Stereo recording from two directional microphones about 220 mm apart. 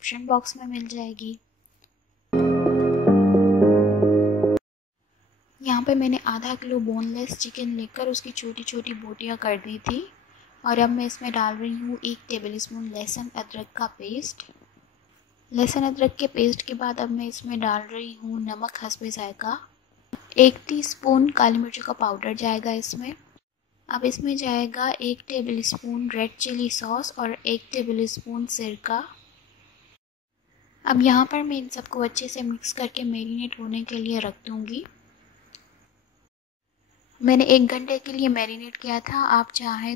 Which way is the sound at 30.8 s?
35° left (ahead or behind).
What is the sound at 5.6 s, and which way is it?
A woman's voice, 35° left (ahead or behind).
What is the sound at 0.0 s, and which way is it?
A woman's voice, 35° left (ahead or behind).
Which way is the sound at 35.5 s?
30° left (ahead or behind).